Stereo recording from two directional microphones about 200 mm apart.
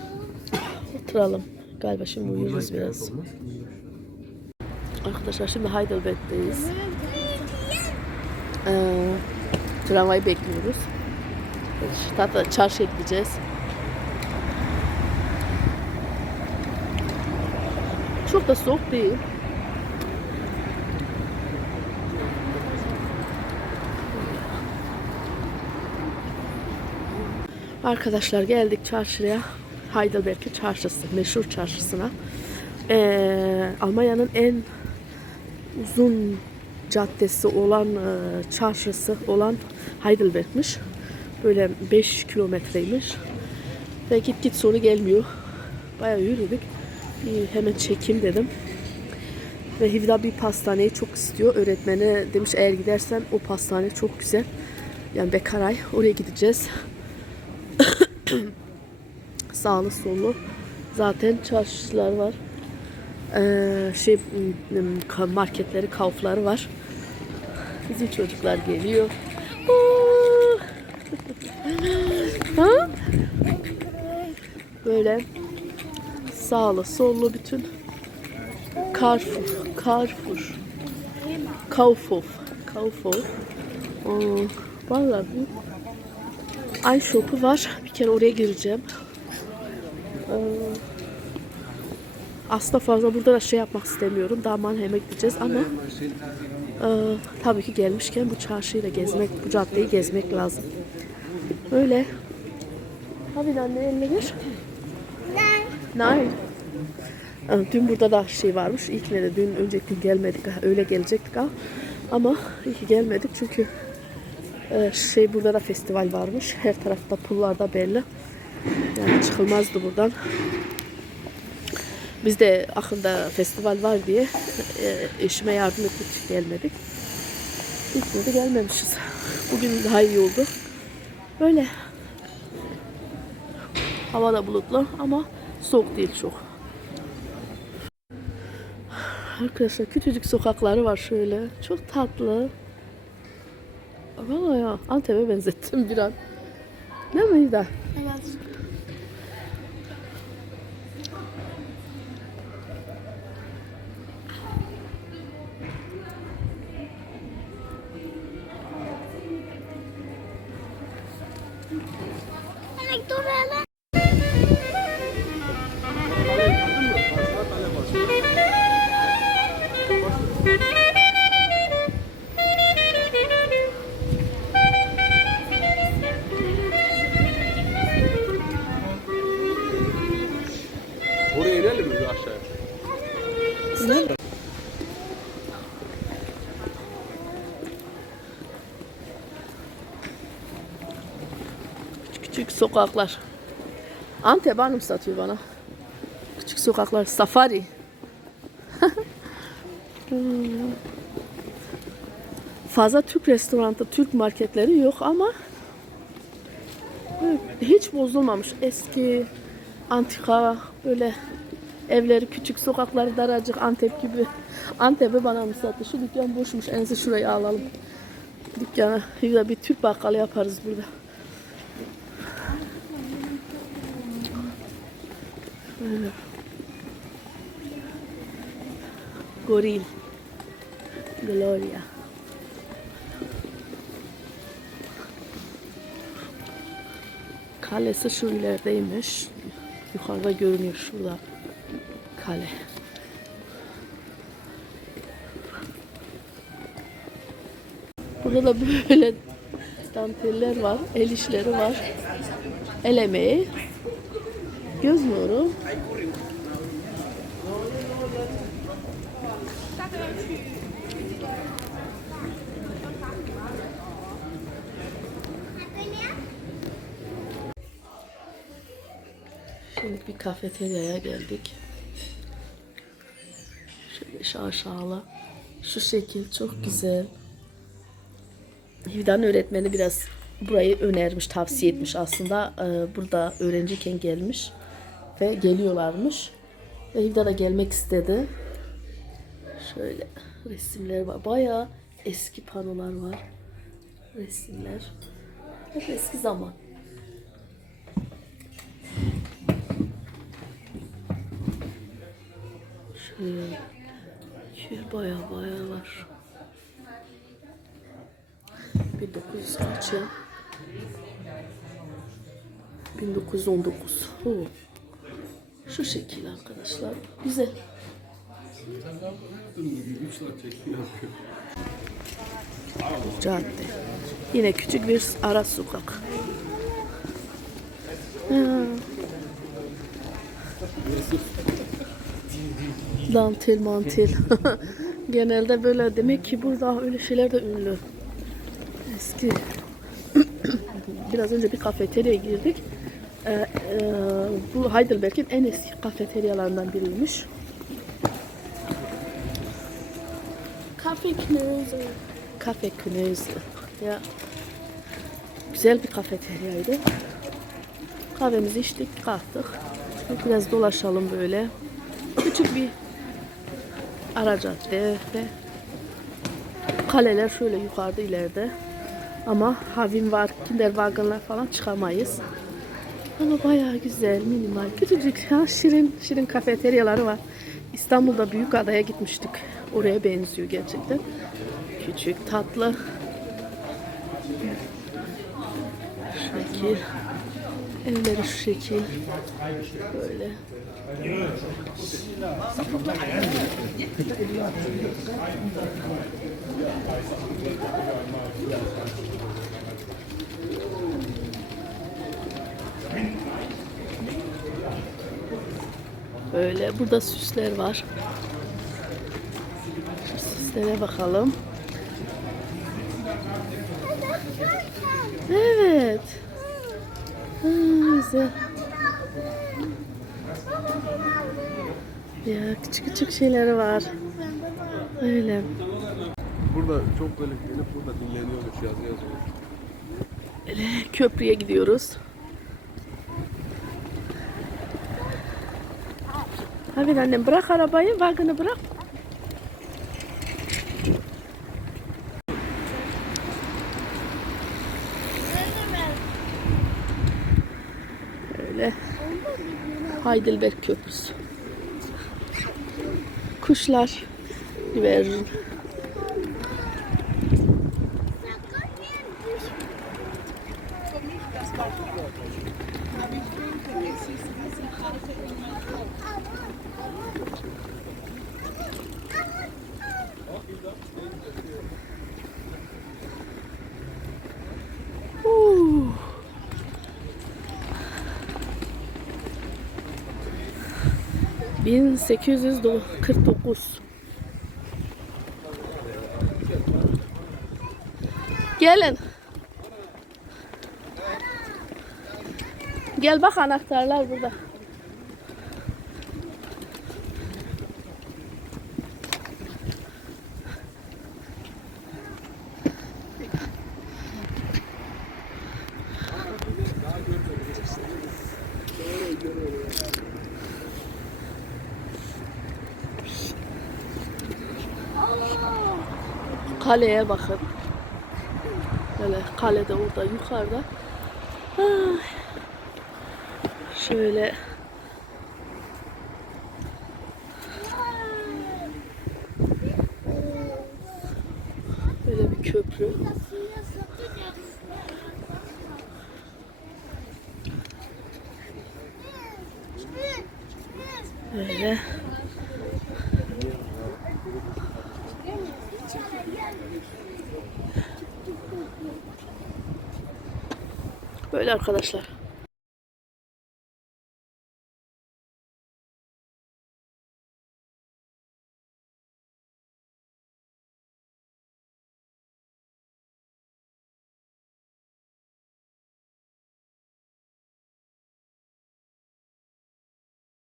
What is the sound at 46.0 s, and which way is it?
Speech, centre (ahead or behind).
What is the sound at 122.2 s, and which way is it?
Speech, 5° left (ahead or behind).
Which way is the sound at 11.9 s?
5° right (ahead or behind).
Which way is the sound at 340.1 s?
15° right (ahead or behind).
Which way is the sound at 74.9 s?
5° right (ahead or behind).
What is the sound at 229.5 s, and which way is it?
Speech, centre (ahead or behind).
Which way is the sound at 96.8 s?
5° left (ahead or behind).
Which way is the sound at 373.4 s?
Centre (ahead or behind).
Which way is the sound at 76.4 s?
Centre (ahead or behind).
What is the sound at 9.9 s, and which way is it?
Speech, 15° right (ahead or behind).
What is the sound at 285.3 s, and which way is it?
A woman's voice, 20° left (ahead or behind).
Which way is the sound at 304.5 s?
5° right (ahead or behind).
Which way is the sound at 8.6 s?
15° right (ahead or behind).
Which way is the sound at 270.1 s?
5° left (ahead or behind).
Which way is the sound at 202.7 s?
10° right (ahead or behind).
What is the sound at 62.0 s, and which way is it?
Speech, 5° right (ahead or behind).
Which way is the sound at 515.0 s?
50° right (ahead or behind).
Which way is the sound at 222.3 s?
10° right (ahead or behind).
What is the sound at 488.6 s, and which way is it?
Speech, centre (ahead or behind).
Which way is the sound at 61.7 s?
30° right (ahead or behind).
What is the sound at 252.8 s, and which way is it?
A woman's voice, 5° left (ahead or behind).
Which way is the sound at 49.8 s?
10° left (ahead or behind).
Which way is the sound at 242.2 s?
5° right (ahead or behind).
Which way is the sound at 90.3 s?
15° right (ahead or behind).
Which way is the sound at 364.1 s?
Centre (ahead or behind).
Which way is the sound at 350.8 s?
25° right (ahead or behind).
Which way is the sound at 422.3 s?
5° right (ahead or behind).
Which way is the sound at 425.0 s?
5° right (ahead or behind).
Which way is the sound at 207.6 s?
5° right (ahead or behind).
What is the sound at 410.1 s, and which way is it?
Speech, 10° right (ahead or behind).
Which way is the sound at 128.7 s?
10° right (ahead or behind).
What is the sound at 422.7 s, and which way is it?
Speech, 20° right (ahead or behind).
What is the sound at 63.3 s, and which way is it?
Speech, 15° left (ahead or behind).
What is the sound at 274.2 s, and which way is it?
Speech, 5° right (ahead or behind).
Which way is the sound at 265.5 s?
60° right (ahead or behind).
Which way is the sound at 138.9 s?
Centre (ahead or behind).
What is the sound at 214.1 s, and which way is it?
A woman's voice, 15° right (ahead or behind).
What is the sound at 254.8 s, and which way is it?
Speech, 15° left (ahead or behind).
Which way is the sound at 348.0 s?
20° left (ahead or behind).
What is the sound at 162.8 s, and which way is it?
Children playing, 25° right (ahead or behind).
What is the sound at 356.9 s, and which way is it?
Speech, 15° left (ahead or behind).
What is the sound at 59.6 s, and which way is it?
A woman's voice, 15° left (ahead or behind).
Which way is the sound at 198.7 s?
15° right (ahead or behind).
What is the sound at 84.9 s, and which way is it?
Speech, 20° right (ahead or behind).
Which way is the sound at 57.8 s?
25° left (ahead or behind).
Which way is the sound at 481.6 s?
5° right (ahead or behind).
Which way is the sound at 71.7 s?
Centre (ahead or behind).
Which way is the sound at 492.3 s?
40° left (ahead or behind).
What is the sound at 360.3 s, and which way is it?
Speech, 10° right (ahead or behind).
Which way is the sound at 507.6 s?
60° right (ahead or behind).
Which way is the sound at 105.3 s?
35° left (ahead or behind).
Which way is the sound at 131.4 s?
Centre (ahead or behind).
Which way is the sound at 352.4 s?
Centre (ahead or behind).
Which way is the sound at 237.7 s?
5° right (ahead or behind).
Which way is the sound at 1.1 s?
5° right (ahead or behind).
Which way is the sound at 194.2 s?
10° right (ahead or behind).